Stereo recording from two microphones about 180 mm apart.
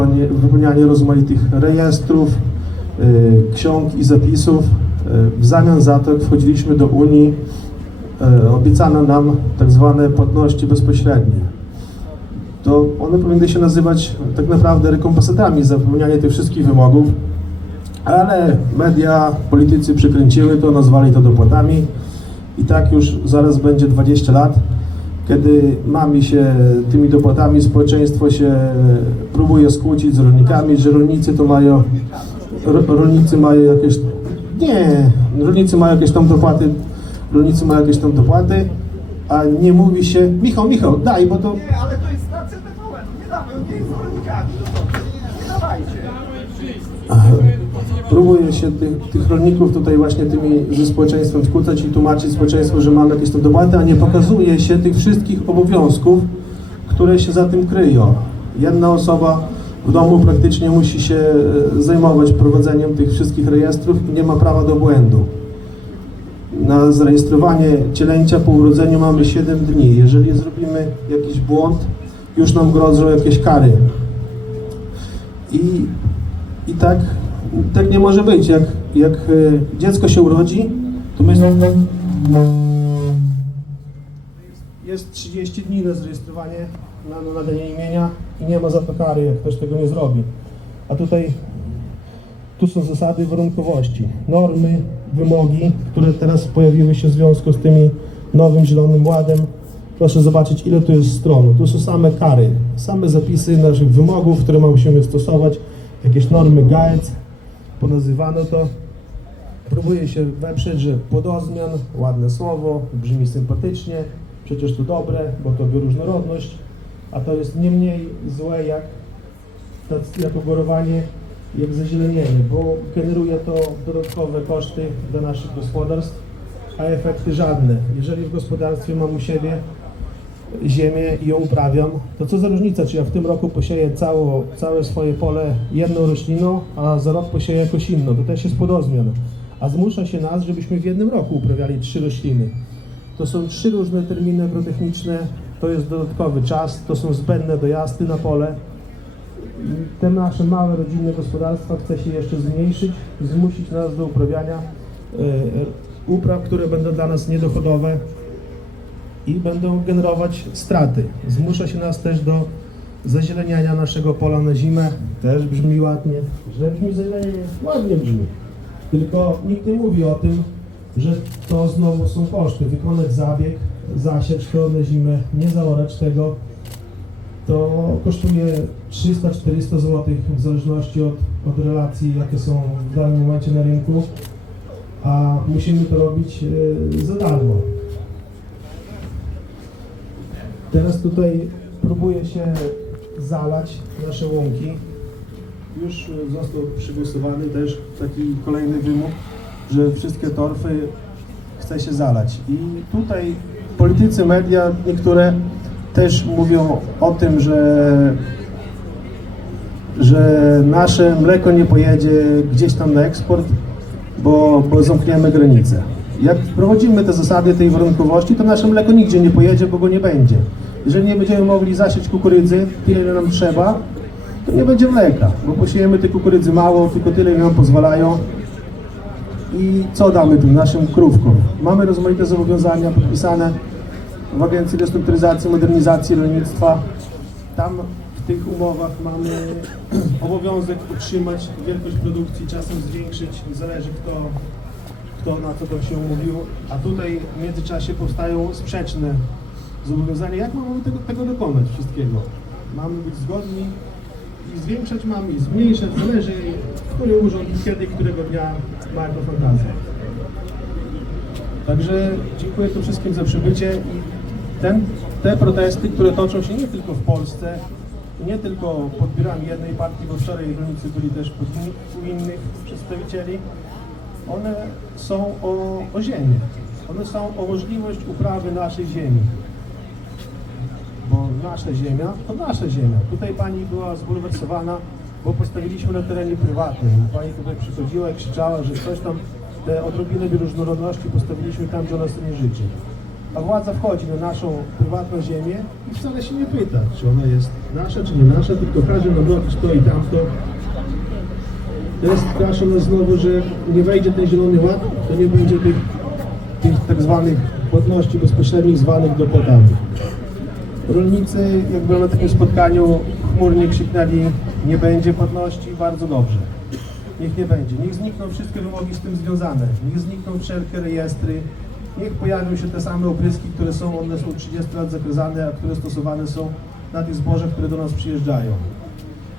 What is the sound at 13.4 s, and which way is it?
A man's voice, 25° right (ahead or behind).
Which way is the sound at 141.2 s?
65° right (ahead or behind).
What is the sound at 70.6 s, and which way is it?
A man's voice, 25° right (ahead or behind).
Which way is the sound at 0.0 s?
20° right (ahead or behind).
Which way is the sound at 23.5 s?
25° right (ahead or behind).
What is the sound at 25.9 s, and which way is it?
A man's voice, 25° right (ahead or behind).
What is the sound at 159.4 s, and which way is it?
A man's voice, 45° right (ahead or behind).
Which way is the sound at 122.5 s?
50° left (ahead or behind).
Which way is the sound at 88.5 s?
30° right (ahead or behind).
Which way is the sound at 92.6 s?
40° right (ahead or behind).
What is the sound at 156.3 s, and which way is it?
A man's voice, 80° right.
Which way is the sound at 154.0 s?
10° right (ahead or behind).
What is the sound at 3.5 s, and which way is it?
A man's voice, 20° right (ahead or behind).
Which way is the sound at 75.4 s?
25° right (ahead or behind).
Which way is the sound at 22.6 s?
25° right (ahead or behind).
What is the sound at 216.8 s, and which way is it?
A man's voice, 20° right (ahead or behind).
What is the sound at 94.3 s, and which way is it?
A man's voice, 45° right (ahead or behind).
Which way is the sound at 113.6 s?
15° left (ahead or behind).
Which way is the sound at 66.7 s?
25° right (ahead or behind).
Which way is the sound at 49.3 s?
25° right (ahead or behind).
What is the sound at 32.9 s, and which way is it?
A man's voice, 25° right (ahead or behind).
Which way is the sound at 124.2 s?
50° left (ahead or behind).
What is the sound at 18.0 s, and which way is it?
A man's voice, 25° right (ahead or behind).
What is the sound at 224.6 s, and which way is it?
A man's voice, 20° right (ahead or behind).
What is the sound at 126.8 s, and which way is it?
A man's voice, 65° right (ahead or behind).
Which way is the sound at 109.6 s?
55° right (ahead or behind).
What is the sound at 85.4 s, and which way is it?
Speech, 15° right (ahead or behind).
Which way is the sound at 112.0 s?
15° right (ahead or behind).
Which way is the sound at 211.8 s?
20° right (ahead or behind).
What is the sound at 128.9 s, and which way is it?
A man's voice, 50° right (ahead or behind).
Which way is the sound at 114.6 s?
35° left (ahead or behind).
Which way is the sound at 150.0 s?
20° left (ahead or behind).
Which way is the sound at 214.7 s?
20° right (ahead or behind).